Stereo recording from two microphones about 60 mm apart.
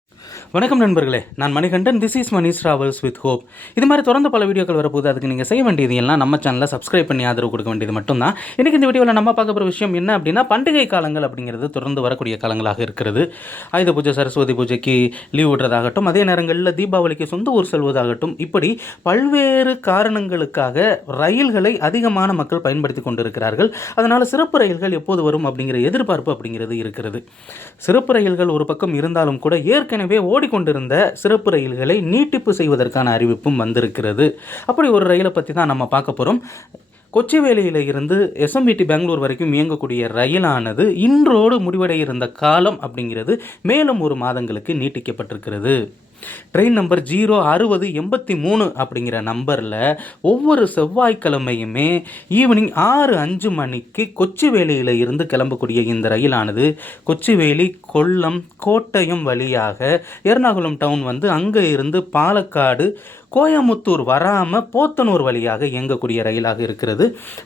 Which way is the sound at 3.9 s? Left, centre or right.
Centre.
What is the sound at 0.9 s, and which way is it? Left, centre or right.
Speech, left.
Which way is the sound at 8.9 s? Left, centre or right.
Centre.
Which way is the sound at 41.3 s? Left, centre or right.
Centre.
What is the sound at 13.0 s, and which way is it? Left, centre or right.
Speech, left.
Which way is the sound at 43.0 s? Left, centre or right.
Left.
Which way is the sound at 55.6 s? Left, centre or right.
Left.